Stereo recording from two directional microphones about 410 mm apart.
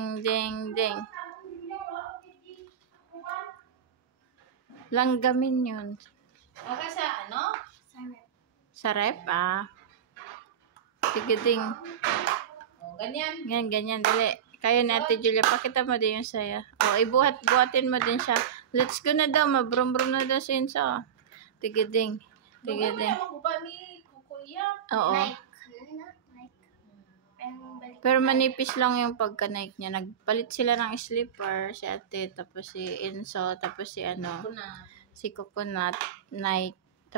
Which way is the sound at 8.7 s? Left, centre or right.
Left.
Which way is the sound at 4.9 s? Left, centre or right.
Left.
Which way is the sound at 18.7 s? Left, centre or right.
Left.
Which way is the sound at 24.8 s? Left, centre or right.
Left.